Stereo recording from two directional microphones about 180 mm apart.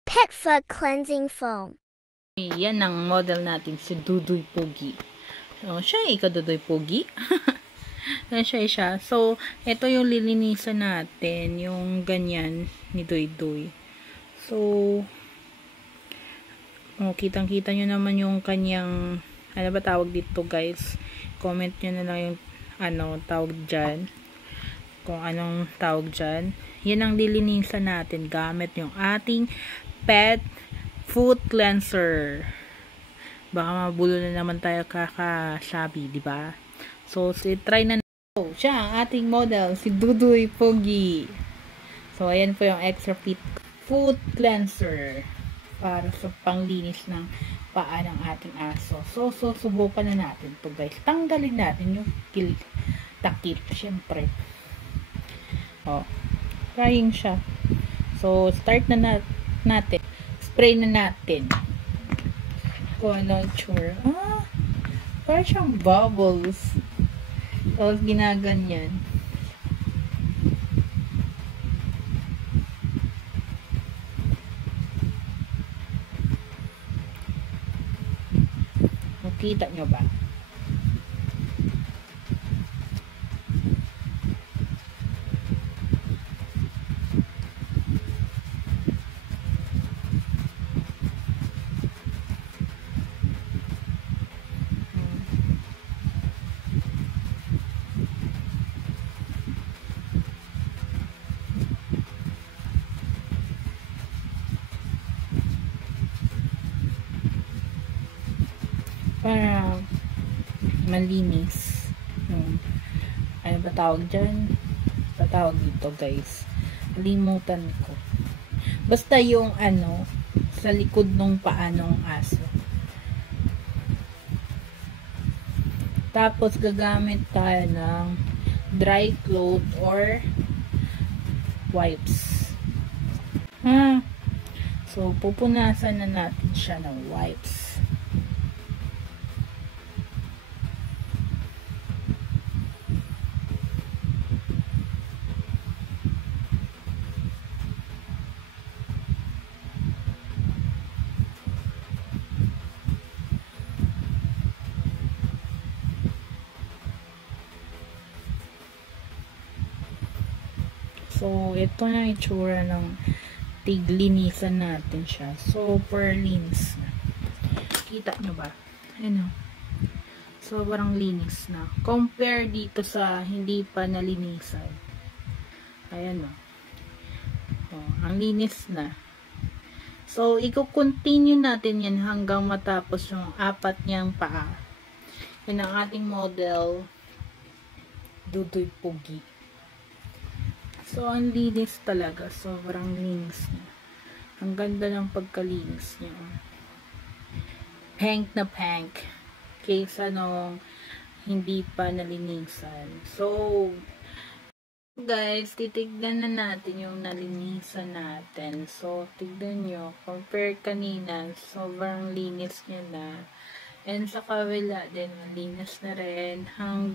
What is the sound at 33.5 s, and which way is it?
Speech, 5° left (ahead or behind).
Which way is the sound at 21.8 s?
5° left (ahead or behind).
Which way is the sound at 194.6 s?
5° right (ahead or behind).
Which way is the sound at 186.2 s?
30° left (ahead or behind).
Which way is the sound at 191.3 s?
10° right (ahead or behind).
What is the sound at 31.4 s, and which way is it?
Speech, 5° left (ahead or behind).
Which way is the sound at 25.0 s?
5° left (ahead or behind).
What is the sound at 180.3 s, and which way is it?
Speech, 5° right (ahead or behind).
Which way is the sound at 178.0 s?
Centre (ahead or behind).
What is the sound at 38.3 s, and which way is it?
Speech, 40° right (ahead or behind).